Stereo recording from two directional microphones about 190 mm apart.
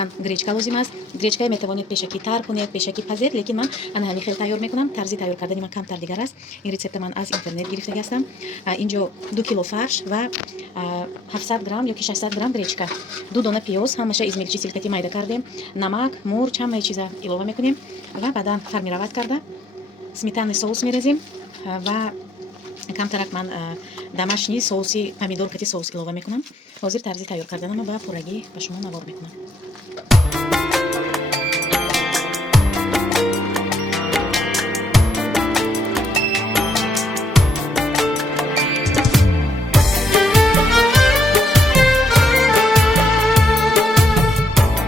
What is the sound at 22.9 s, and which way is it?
A woman's voice, 35° left (ahead or behind).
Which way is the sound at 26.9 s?
30° left (ahead or behind).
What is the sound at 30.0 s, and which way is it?
Music, centre (ahead or behind).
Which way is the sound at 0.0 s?
35° left (ahead or behind).